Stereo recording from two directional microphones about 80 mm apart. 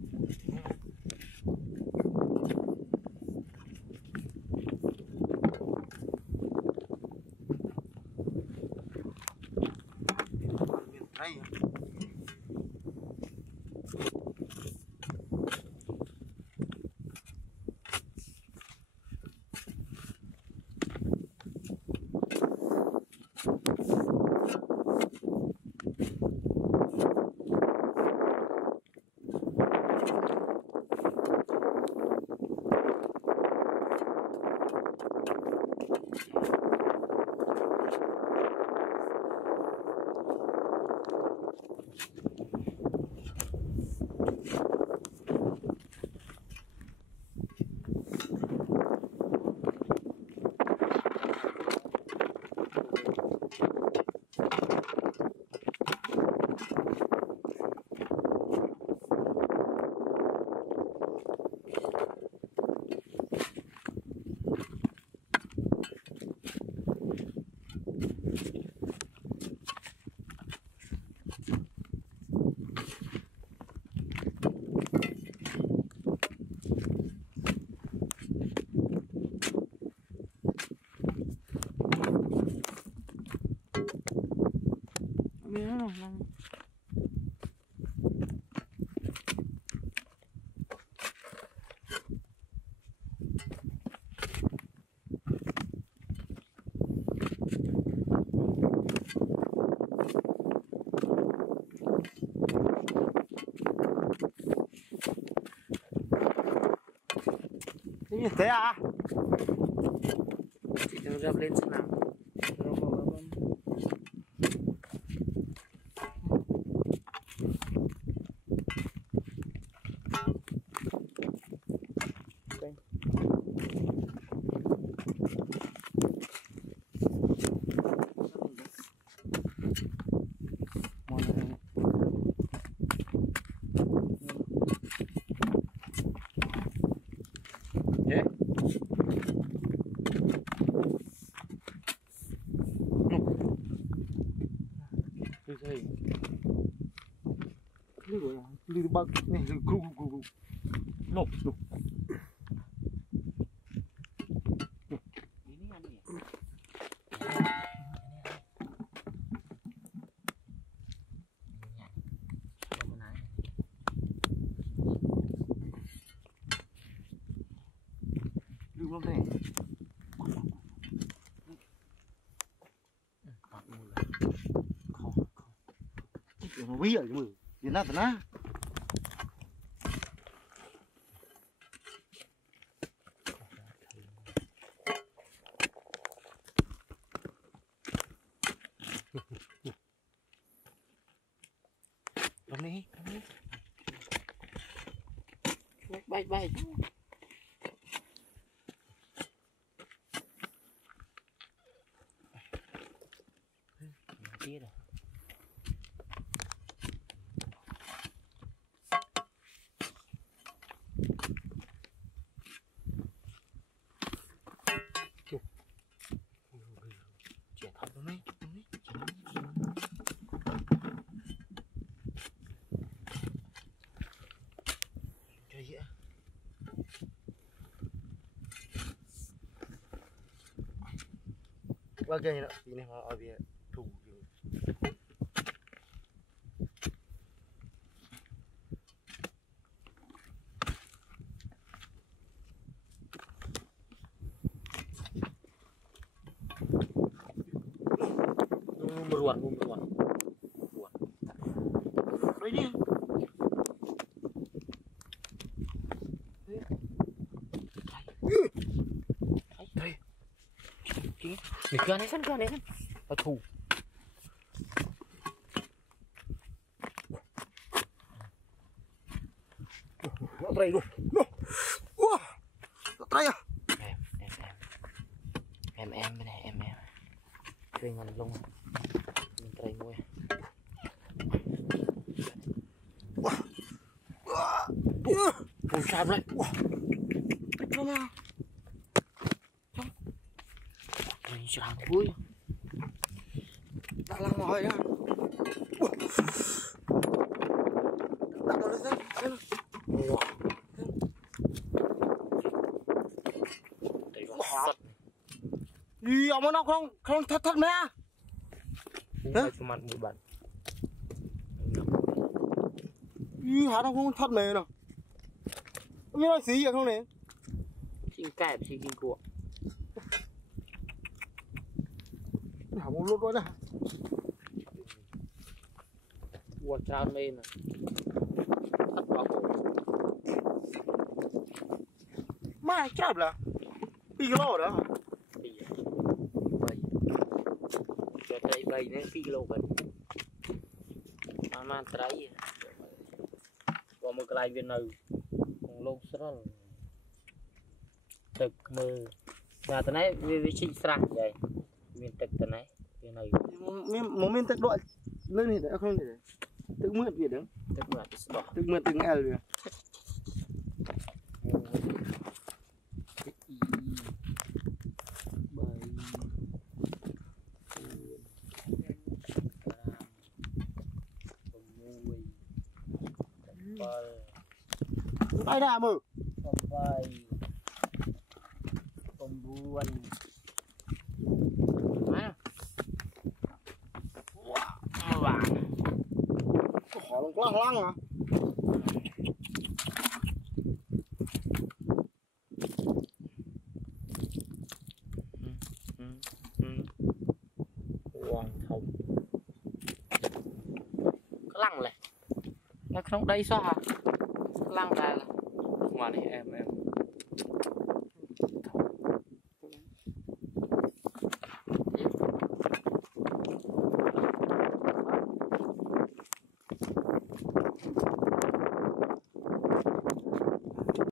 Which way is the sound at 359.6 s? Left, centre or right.
Left.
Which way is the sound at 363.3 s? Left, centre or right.
Left.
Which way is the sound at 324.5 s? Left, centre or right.
Right.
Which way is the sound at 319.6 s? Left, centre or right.
Right.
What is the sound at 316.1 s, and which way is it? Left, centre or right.
Speech, right.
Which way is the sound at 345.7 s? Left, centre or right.
Left.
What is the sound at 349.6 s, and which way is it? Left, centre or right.
Speech, left.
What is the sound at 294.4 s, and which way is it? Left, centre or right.
Speech, centre.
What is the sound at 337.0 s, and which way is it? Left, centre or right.
Boat, right.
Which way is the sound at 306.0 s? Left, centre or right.
Centre.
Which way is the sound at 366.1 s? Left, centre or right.
Right.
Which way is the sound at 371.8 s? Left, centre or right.
Left.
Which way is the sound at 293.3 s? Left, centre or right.
Centre.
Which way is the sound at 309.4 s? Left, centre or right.
Left.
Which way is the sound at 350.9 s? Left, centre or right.
Left.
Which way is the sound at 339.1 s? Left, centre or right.
Left.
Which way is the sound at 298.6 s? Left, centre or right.
Right.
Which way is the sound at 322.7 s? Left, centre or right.
Right.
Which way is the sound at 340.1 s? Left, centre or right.
Left.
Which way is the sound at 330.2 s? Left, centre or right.
Right.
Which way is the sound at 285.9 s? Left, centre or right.
Left.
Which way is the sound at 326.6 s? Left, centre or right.
Left.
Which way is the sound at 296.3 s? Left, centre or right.
Right.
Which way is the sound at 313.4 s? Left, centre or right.
Right.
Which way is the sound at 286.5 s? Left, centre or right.
Left.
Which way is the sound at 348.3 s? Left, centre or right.
Left.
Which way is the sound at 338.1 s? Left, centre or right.
Left.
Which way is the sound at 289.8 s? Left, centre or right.
Centre.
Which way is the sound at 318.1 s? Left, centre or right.
Right.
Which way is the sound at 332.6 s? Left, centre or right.
Right.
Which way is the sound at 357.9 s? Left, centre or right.
Left.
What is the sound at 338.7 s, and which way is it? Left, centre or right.
Speech, left.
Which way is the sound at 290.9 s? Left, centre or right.
Left.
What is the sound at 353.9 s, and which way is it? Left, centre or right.
Speech, right.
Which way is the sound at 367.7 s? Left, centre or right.
Left.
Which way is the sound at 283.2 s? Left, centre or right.
Centre.